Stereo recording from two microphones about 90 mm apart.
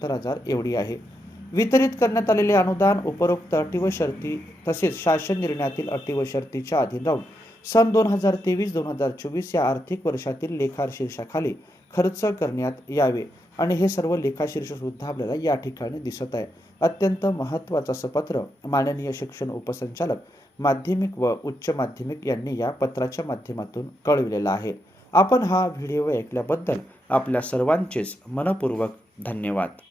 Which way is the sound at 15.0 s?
40° left (ahead or behind).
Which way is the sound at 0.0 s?
45° left (ahead or behind).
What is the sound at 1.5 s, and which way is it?
Speech, 30° left (ahead or behind).